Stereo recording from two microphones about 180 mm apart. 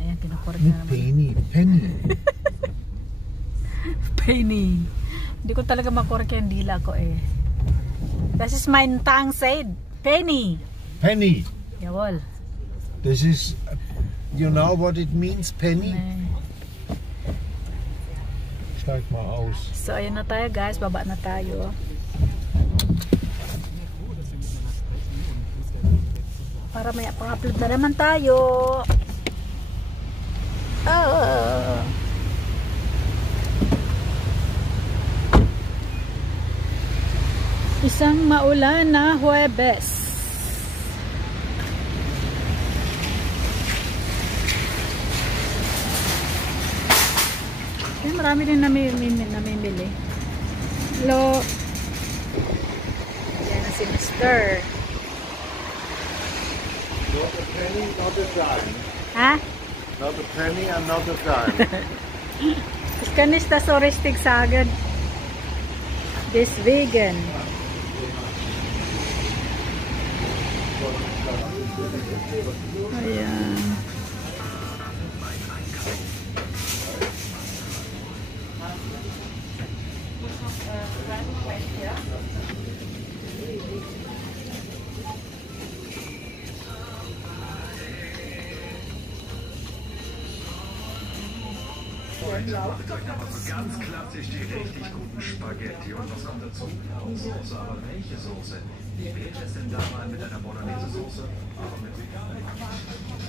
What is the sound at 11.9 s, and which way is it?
Speech, 10° right (ahead or behind).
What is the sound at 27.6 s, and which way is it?
Speech, 15° left (ahead or behind).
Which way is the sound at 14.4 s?
65° right (ahead or behind).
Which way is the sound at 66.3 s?
10° right (ahead or behind).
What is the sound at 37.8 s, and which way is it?
Speech, 25° right (ahead or behind).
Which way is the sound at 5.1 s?
25° right (ahead or behind).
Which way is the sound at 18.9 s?
45° right (ahead or behind).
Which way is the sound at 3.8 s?
10° right (ahead or behind).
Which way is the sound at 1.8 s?
15° right (ahead or behind).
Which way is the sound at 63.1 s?
20° right (ahead or behind).